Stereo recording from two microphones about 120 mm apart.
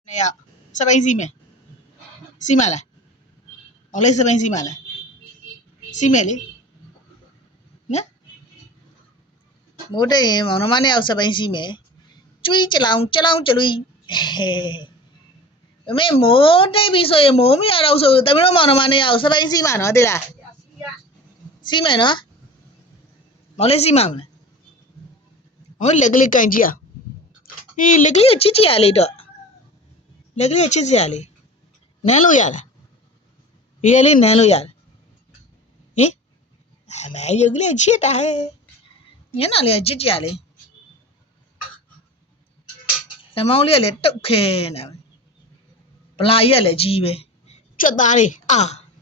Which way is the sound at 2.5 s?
75° left (ahead or behind).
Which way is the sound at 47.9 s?
90° left.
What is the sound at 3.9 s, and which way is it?
A man's voice, 75° left (ahead or behind).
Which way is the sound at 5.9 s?
90° left.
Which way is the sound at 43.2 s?
50° left (ahead or behind).